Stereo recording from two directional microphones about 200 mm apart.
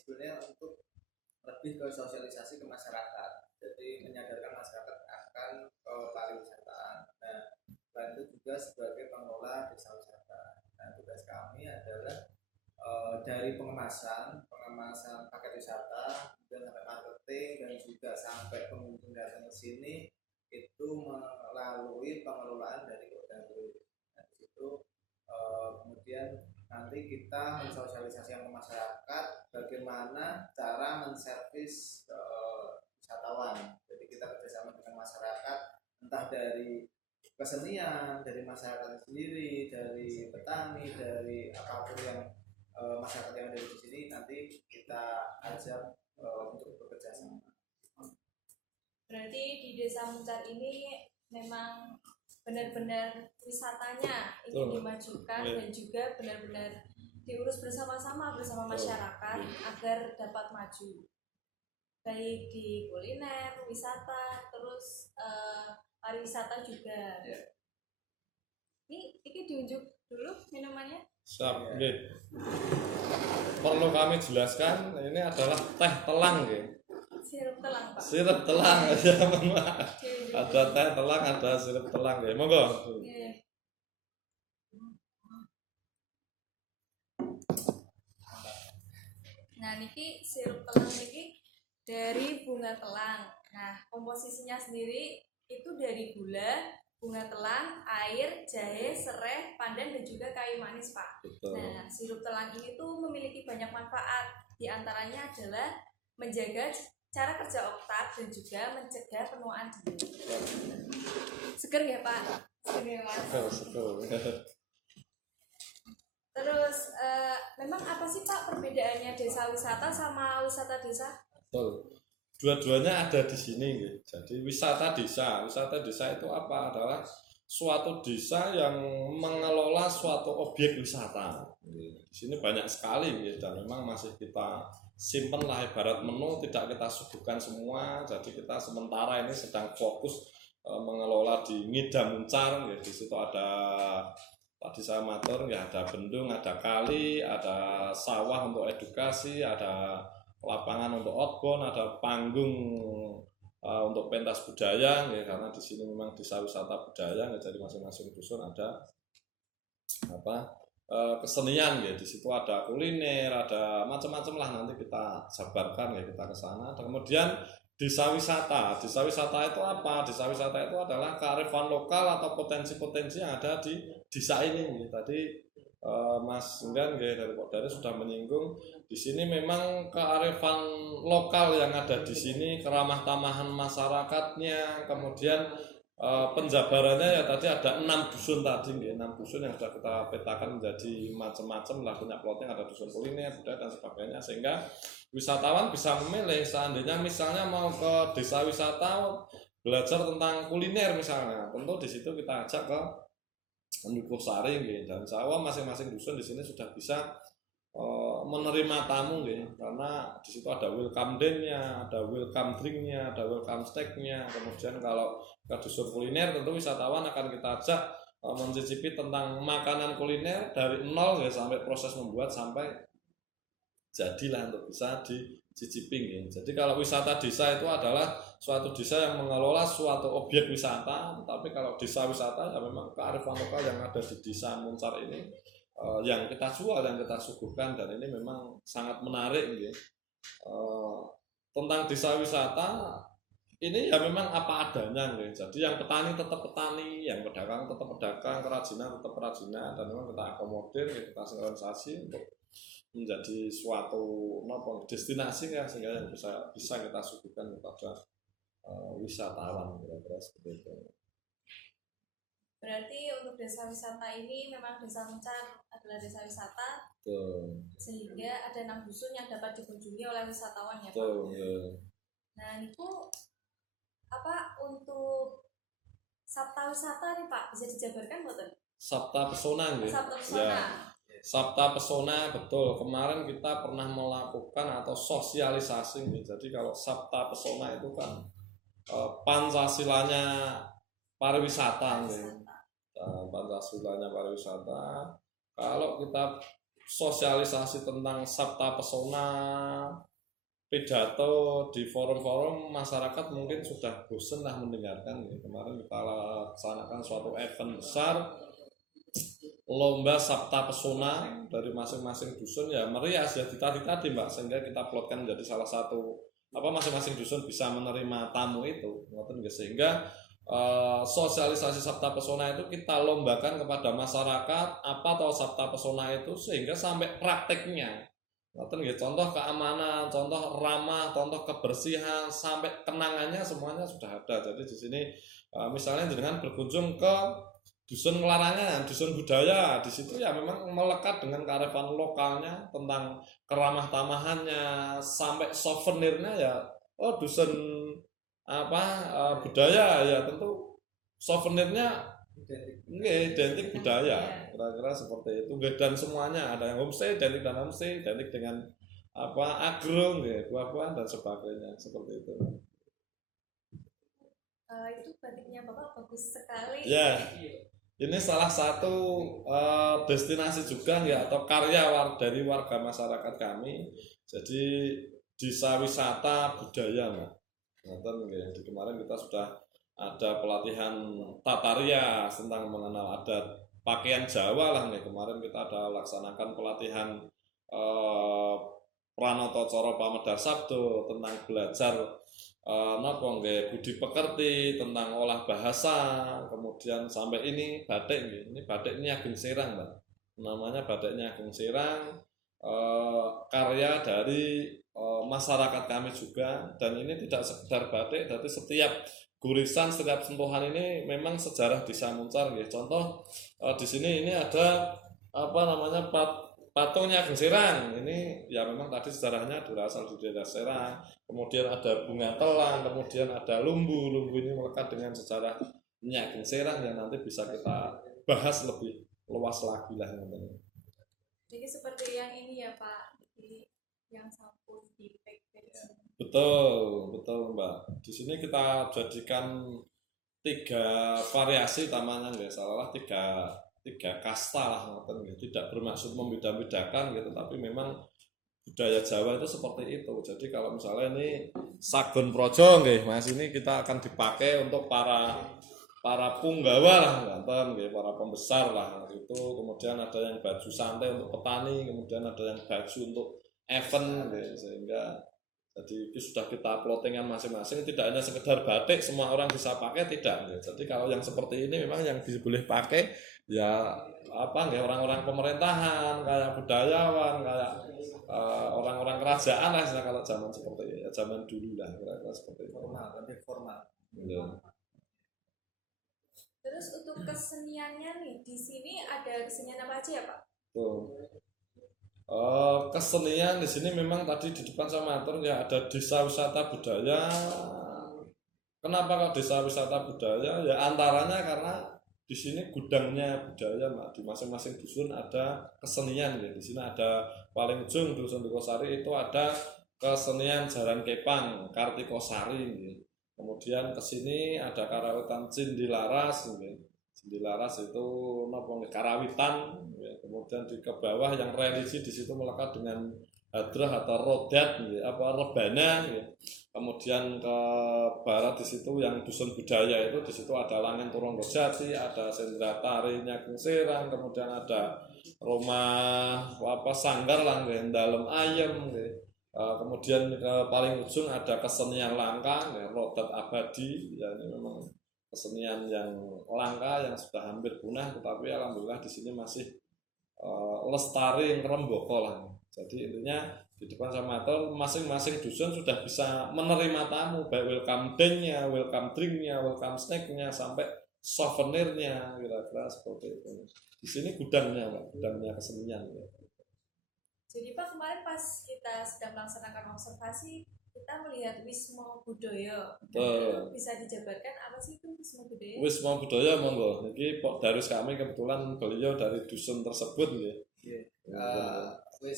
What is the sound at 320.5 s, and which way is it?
Speech, 40° right (ahead or behind).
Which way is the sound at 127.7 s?
40° right (ahead or behind).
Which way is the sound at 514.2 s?
45° right (ahead or behind).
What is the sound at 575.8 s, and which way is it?
Speech, 40° right (ahead or behind).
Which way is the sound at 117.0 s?
50° left (ahead or behind).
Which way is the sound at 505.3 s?
40° right (ahead or behind).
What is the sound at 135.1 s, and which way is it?
Speech, 40° right (ahead or behind).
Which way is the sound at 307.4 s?
40° right (ahead or behind).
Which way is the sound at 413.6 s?
40° right (ahead or behind).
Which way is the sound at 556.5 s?
40° right (ahead or behind).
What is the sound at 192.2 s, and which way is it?
Speech, 45° right (ahead or behind).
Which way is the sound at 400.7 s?
40° right (ahead or behind).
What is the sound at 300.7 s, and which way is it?
Speech, 40° right (ahead or behind).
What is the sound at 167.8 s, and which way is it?
A man's voice, 40° right (ahead or behind).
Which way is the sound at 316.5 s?
40° right (ahead or behind).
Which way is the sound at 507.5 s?
40° right (ahead or behind).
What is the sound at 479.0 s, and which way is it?
A man's voice, 40° right (ahead or behind).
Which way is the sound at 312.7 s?
40° right (ahead or behind).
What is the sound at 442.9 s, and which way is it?
A man's voice, 40° right (ahead or behind).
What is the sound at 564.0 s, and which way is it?
Speech, 40° right (ahead or behind).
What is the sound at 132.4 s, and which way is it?
Speech, 40° right (ahead or behind).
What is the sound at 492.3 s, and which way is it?
Speech, 40° right (ahead or behind).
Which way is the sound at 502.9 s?
40° right (ahead or behind).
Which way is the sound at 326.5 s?
40° right (ahead or behind).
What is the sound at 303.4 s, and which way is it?
Speech, 40° right (ahead or behind).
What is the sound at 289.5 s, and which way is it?
Speech, 40° right (ahead or behind).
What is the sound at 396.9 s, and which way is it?
Speech, 40° right (ahead or behind).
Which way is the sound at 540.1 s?
45° right (ahead or behind).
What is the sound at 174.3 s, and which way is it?
A man's voice, 40° right (ahead or behind).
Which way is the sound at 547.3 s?
40° right (ahead or behind).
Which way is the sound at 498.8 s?
40° right (ahead or behind).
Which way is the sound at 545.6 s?
40° right (ahead or behind).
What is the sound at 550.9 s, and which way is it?
A man's voice, 40° right (ahead or behind).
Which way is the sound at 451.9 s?
30° right (ahead or behind).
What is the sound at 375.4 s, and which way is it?
Speech, 40° right (ahead or behind).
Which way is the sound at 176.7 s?
40° right (ahead or behind).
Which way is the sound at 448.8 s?
40° right (ahead or behind).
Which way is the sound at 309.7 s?
40° right (ahead or behind).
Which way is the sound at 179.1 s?
40° right (ahead or behind).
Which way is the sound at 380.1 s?
40° right (ahead or behind).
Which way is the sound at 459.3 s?
40° right (ahead or behind).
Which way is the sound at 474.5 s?
40° right (ahead or behind).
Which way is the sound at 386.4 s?
40° right (ahead or behind).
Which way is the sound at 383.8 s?
40° right (ahead or behind).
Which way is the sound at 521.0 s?
45° right (ahead or behind).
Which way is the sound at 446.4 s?
40° right (ahead or behind).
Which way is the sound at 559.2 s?
40° right (ahead or behind).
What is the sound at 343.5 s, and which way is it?
Speech, 40° right (ahead or behind).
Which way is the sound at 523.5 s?
40° right (ahead or behind).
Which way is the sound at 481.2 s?
40° right (ahead or behind).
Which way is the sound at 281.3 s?
40° right (ahead or behind).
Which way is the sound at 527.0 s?
40° right (ahead or behind).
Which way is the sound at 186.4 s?
45° right (ahead or behind).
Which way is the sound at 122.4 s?
40° right (ahead or behind).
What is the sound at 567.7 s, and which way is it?
A woman's voice, 50° left (ahead or behind).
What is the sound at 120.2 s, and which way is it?
A woman's voice, 50° left (ahead or behind).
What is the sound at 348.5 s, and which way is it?
Speech, 40° right (ahead or behind).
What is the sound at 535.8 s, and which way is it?
Speech, 40° right (ahead or behind).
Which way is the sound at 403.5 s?
40° right (ahead or behind).